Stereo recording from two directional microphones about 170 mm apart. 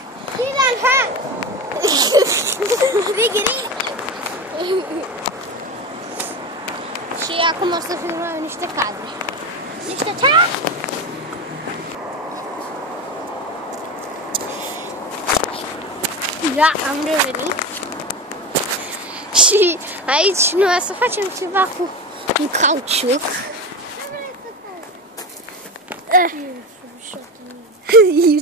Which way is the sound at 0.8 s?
15° right (ahead or behind).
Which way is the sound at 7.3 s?
30° right (ahead or behind).